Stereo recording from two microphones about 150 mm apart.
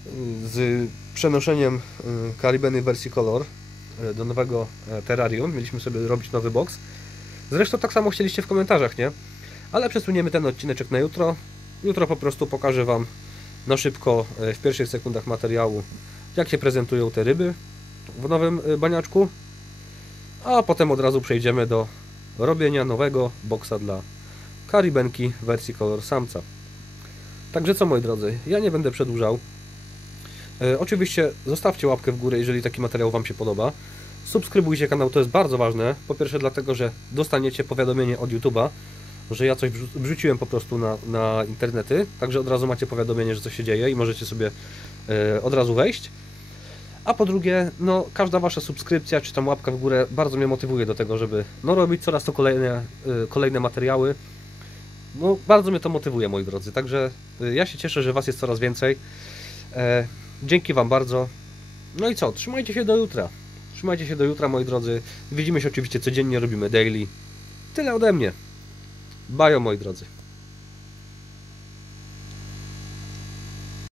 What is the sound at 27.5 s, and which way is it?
Speech, 10° right (ahead or behind).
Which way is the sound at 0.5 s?
5° left (ahead or behind).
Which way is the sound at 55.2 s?
15° right (ahead or behind).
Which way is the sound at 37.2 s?
Centre (ahead or behind).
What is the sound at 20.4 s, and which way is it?
Speech, 5° left (ahead or behind).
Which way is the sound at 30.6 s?
5° left (ahead or behind).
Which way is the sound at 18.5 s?
Centre (ahead or behind).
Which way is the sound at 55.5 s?
Centre (ahead or behind).